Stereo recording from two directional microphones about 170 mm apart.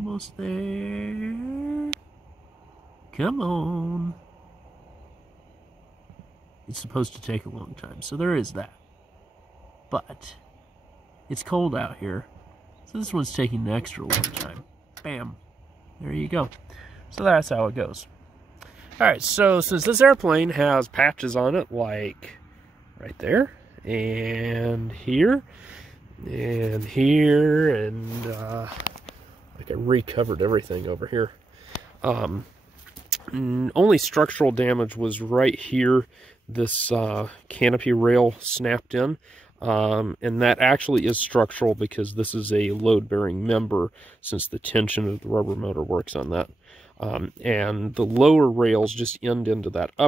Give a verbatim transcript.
Almost there. Come on. It's supposed to take a long time, so there is that. But it's cold out here, so this one's taking an extra long time. Bam. There you go. So that's how it goes. Alright, so since this airplane has patches on it, like right there, and here, and here, and uh, like I recovered everything over here. Um, only structural damage was right here. This uh, canopy rail snapped in. Um, and that actually is structural because this is a load-bearing member since the tension of the rubber motor works on that. Um, and the lower rails just end into that upper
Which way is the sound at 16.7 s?
Centre (ahead or behind).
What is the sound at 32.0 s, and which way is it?
Speech, 5° right (ahead or behind).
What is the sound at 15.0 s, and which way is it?
Speech, 5° left (ahead or behind).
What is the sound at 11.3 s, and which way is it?
Speech, 5° left (ahead or behind).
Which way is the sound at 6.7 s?
5° left (ahead or behind).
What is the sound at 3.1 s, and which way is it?
Speech, centre (ahead or behind).